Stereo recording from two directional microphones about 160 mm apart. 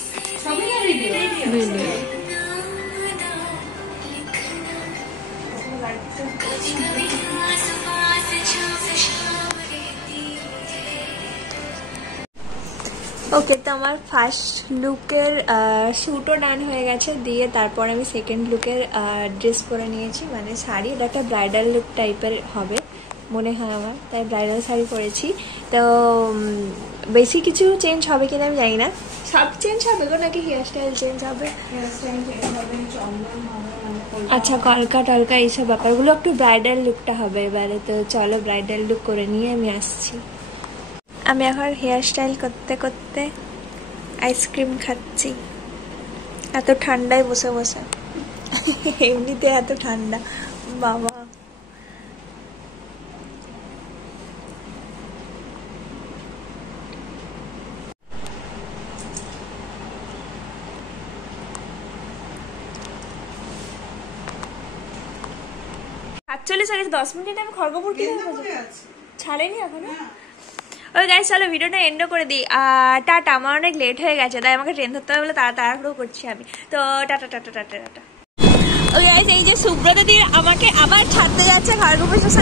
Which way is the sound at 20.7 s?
30° right (ahead or behind).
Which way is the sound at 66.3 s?
Centre (ahead or behind).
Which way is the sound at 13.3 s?
20° right (ahead or behind).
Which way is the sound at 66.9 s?
15° left (ahead or behind).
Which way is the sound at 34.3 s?
40° right (ahead or behind).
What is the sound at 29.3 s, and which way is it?
A woman's voice, 55° right (ahead or behind).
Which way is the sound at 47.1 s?
20° right (ahead or behind).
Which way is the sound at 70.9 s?
5° left (ahead or behind).